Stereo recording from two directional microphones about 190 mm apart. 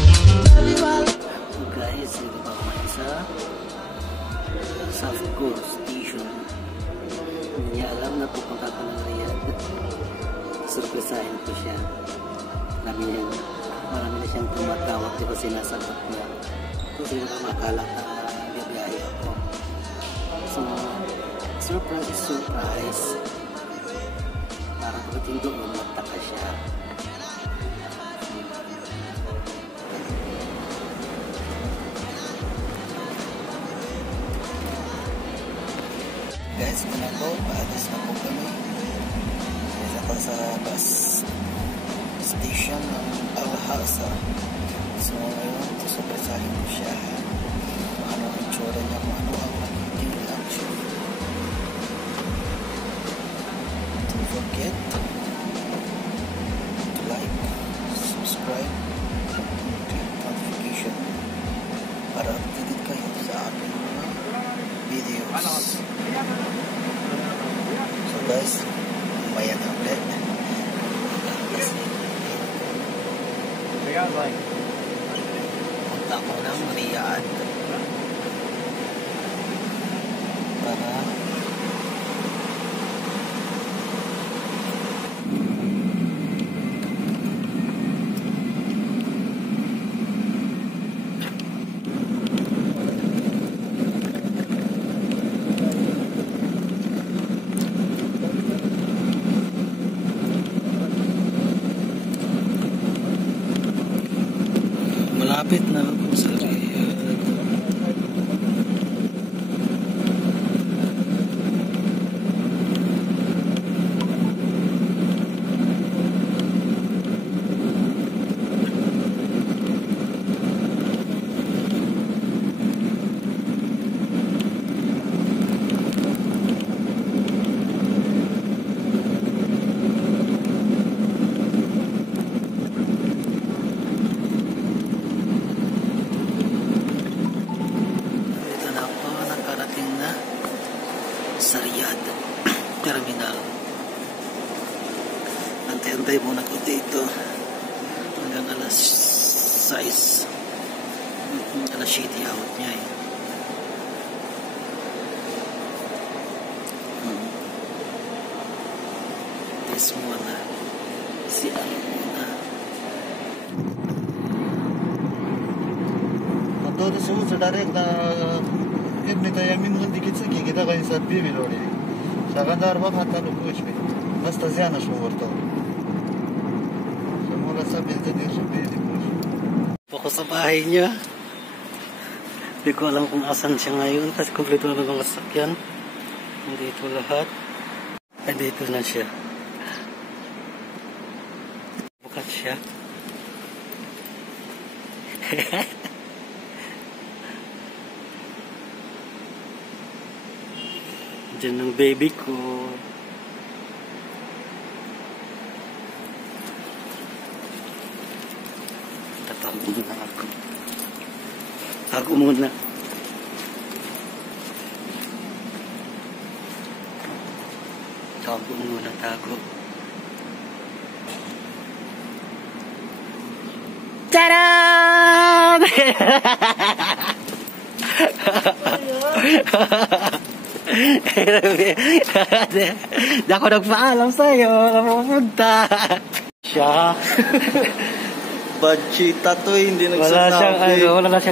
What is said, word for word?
Guys, hindi pa kumain sa Safco Station. Hindi niya alam na pupunta ko ng Riyadh. Surpresahin ko siya. Marami, yan, marami na siyang tumatawag di ba sinasagot niya. Kasi nakamakala na gabiyahe ako. So, surprise, surprise. Parang pagdating doon, magtaka siya. Guys, muna po, paalis na po kami. Isa pa sa bus station ng Al-Hasa. So, ngayon, susurpresahin ko siya. Ano ang itsura niya, kung ano ang magiging action. Don't forget to like, subscribe, and click notification para updated kayo sa aking mga videos. So guys, umaya na ulit. Punta ko ng Riyadh para malapit na ako sa Riyadh. Sa Riyadh Terminal. Antay-antay muna ko dito hanggang alas sais. Alas siyete out niya eh. Hmm. This muna. Si ano muna. Ito ito suho sa direct na kita yamin mul dikit sa kita kain sa bibi lori. Sagandar ba hata no kuch be. Basta ziana shumurto. Samura sa bilta din sa bibi kuch. Poko sa bahay niya. Di ko alam kung asan siya ngayon kasi kumpleto na ng sasakyan. Dito lahat. Ay dito na siya. Bukat siya. Diyan ng baby ko. Tatawag muna ako. Ako muna. Tago muna, tago. Tadam! Di ako nagpaalam sa'yo na pupunta. Siya. Bad chita to, hindi nagsasabi. Wala siyang ano, wala na siyang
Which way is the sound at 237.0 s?
15° right (ahead or behind).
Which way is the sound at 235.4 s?
Centre (ahead or behind).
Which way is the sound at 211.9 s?
5° right (ahead or behind).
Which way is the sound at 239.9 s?
15° left (ahead or behind).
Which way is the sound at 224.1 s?
10° right (ahead or behind).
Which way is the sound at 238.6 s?
15° right (ahead or behind).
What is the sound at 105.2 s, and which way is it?
Vehicle, centre (ahead or behind).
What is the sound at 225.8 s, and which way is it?
Speech, 10° left (ahead or behind).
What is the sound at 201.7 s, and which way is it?
Speech, centre (ahead or behind).